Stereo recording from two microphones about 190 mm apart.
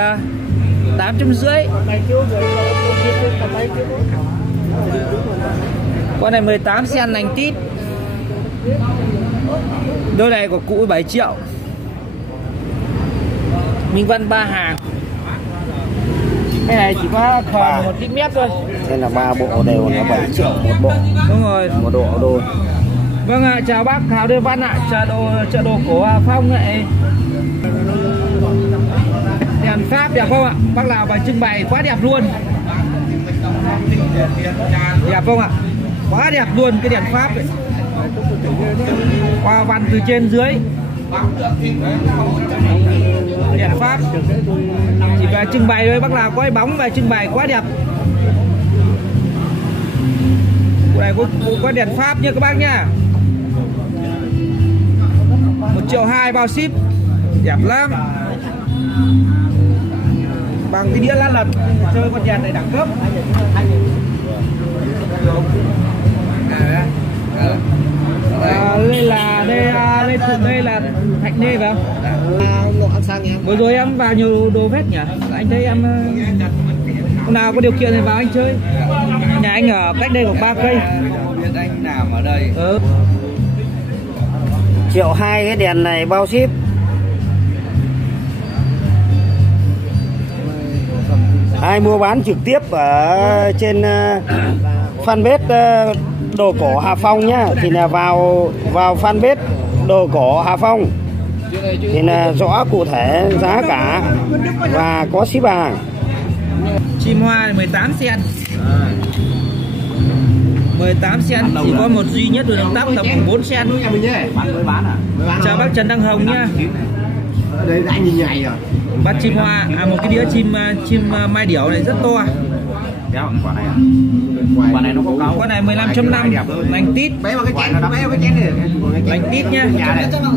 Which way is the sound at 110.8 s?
60° right (ahead or behind).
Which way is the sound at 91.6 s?
10° right (ahead or behind).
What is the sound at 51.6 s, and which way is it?
Speech, 55° right (ahead or behind).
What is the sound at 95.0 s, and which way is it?
Speech, 5° right (ahead or behind).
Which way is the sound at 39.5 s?
45° right (ahead or behind).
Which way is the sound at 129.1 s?
65° right (ahead or behind).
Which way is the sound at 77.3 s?
50° right (ahead or behind).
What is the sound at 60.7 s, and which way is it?
Speech, 60° right (ahead or behind).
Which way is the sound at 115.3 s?
70° right (ahead or behind).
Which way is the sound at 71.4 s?
55° right (ahead or behind).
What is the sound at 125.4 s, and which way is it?
A man's voice, 60° right (ahead or behind).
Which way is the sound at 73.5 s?
60° right (ahead or behind).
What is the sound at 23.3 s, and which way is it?
Speech, 55° right (ahead or behind).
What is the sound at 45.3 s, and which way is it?
Speech, 55° right (ahead or behind).